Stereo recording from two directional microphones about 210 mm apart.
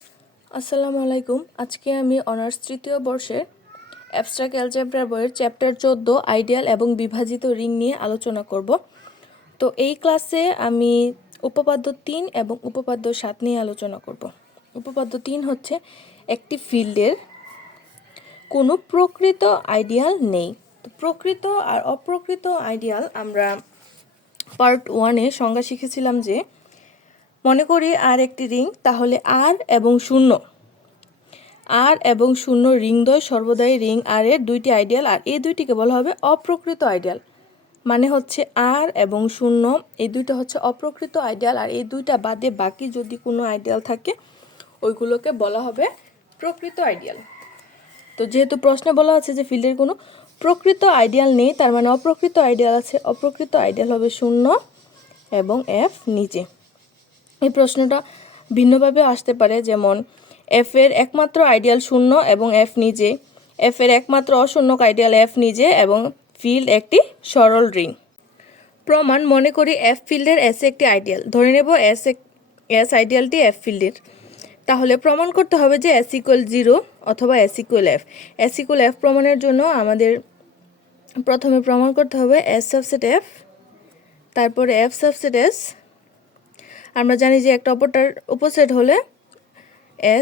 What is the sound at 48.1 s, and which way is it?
A woman's voice, 30° left (ahead or behind).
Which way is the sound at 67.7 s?
30° left (ahead or behind).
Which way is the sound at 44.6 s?
25° left (ahead or behind).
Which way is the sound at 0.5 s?
25° left (ahead or behind).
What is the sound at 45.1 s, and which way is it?
A woman's voice, 25° left (ahead or behind).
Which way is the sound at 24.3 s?
30° left (ahead or behind).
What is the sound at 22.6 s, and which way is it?
Speech, 35° left (ahead or behind).